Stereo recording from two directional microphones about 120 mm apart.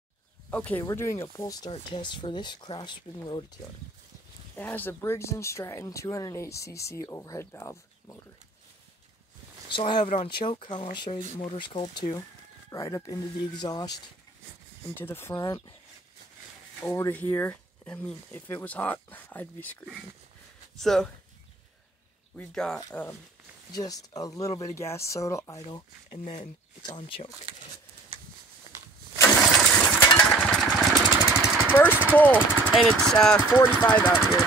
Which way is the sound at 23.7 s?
30° left (ahead or behind).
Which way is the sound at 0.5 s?
15° left (ahead or behind).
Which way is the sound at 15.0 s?
20° left (ahead or behind).